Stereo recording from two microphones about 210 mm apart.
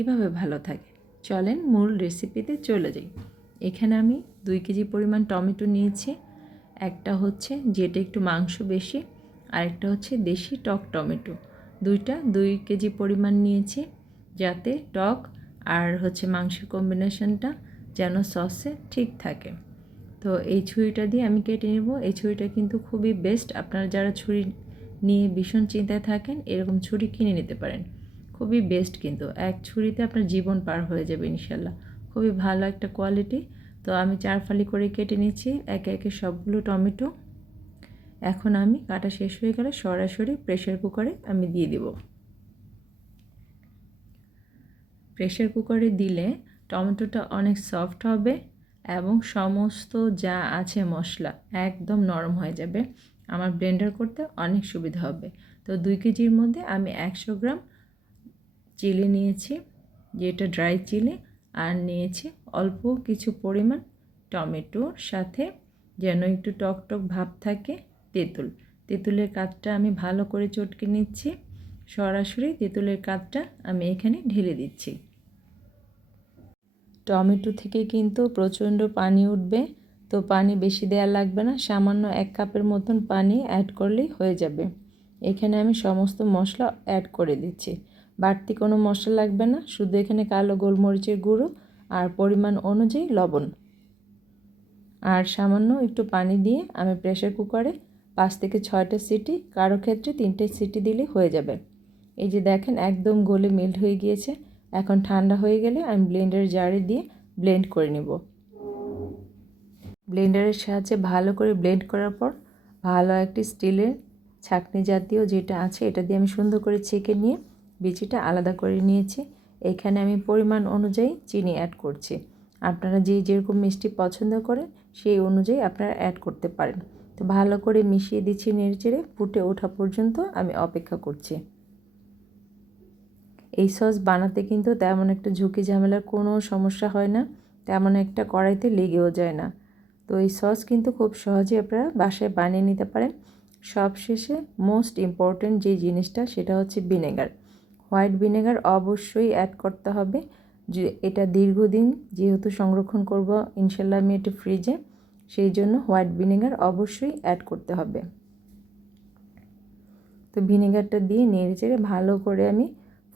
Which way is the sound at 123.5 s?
5° right (ahead or behind).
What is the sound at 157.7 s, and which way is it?
Speech, 50° right (ahead or behind).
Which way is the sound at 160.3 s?
10° right (ahead or behind).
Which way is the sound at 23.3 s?
5° right (ahead or behind).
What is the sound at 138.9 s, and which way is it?
Speech, 5° right (ahead or behind).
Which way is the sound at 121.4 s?
5° right (ahead or behind).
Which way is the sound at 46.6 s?
5° right (ahead or behind).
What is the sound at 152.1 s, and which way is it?
Speech, 5° right (ahead or behind).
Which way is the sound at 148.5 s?
5° right (ahead or behind).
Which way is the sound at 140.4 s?
5° right (ahead or behind).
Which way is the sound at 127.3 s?
50° right (ahead or behind).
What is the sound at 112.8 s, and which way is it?
A woman's voice, centre (ahead or behind).